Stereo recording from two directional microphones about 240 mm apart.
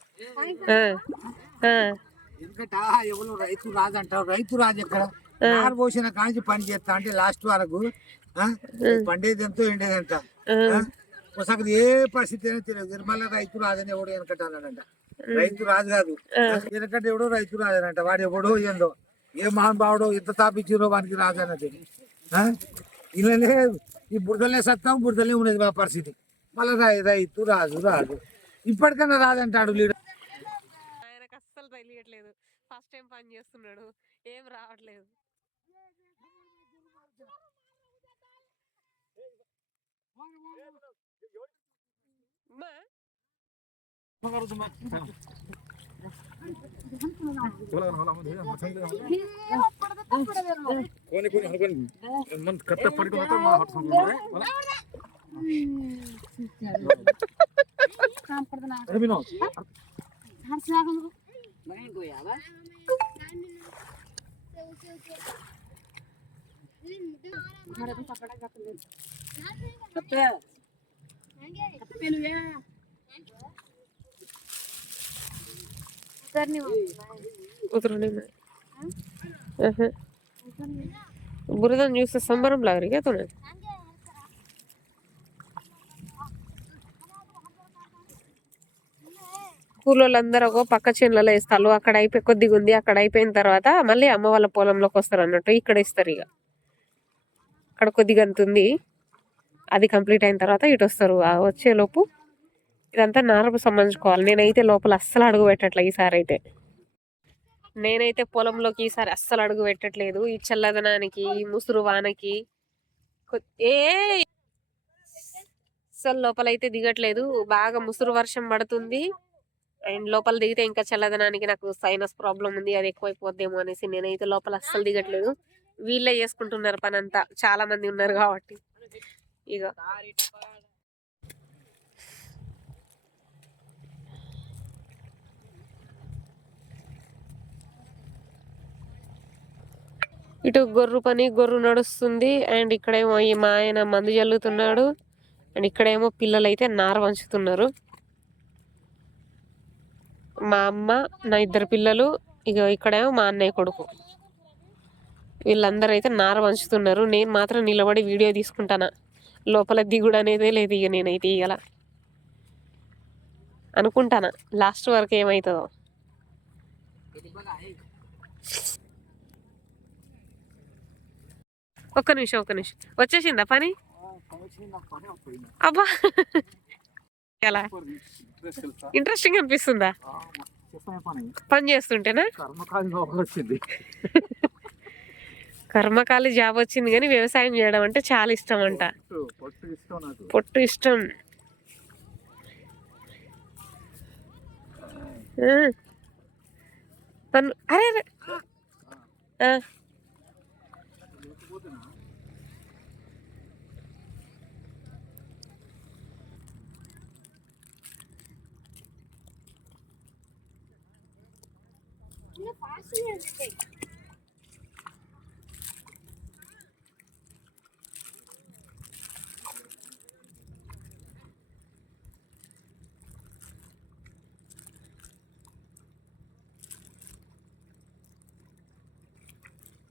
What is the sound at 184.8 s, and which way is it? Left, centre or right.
Speech, centre.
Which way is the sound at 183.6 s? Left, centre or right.
Centre.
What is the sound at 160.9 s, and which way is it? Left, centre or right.
Speech, centre.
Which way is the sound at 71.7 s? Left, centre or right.
Left.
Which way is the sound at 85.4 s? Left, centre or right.
Centre.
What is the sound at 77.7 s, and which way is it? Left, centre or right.
Speech, centre.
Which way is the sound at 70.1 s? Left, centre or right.
Left.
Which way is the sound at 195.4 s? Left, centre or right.
Centre.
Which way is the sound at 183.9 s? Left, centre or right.
Centre.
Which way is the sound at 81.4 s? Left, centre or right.
Centre.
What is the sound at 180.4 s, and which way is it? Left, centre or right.
Speech, left.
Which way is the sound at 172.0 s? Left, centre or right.
Centre.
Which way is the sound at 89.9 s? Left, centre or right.
Centre.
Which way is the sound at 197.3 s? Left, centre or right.
Centre.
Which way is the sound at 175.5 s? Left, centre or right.
Centre.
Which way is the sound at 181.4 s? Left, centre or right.
Centre.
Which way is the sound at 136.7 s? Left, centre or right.
Left.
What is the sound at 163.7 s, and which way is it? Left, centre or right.
Speech, centre.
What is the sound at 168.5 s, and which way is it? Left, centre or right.
Speech, centre.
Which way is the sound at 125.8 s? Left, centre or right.
Centre.